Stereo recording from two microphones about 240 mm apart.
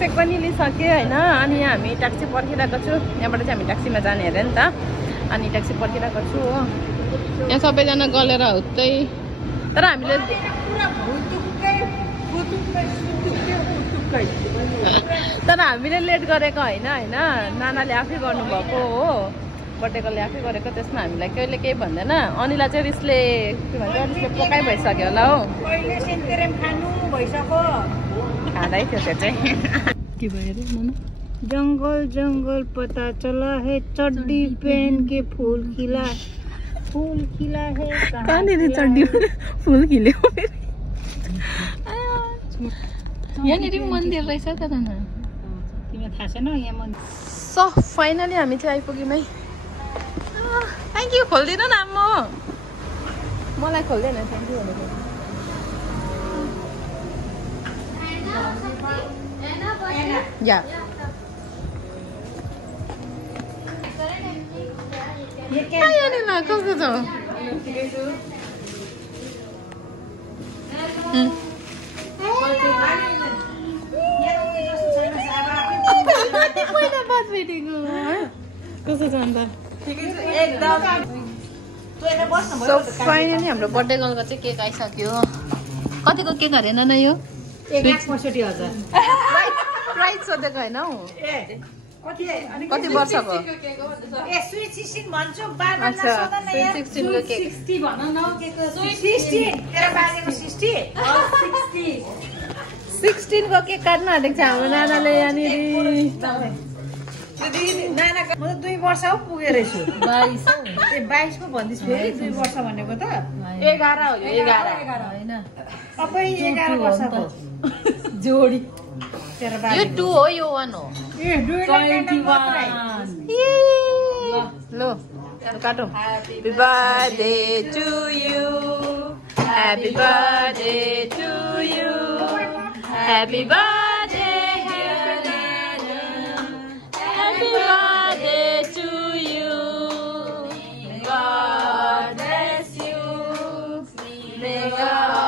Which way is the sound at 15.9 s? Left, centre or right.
Centre.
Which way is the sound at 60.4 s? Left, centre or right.
Centre.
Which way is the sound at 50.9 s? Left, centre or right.
Centre.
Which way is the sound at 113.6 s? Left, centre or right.
Centre.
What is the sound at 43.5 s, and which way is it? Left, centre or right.
A woman's voice, centre.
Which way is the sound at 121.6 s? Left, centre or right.
Right.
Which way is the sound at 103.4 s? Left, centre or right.
Centre.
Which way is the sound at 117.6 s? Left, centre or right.
Left.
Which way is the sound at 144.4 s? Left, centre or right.
Centre.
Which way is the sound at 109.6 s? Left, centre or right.
Centre.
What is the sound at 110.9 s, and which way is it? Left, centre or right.
Speech, centre.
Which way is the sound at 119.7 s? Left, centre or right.
Centre.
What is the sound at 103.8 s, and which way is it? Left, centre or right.
A woman's voice, centre.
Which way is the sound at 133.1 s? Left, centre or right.
Centre.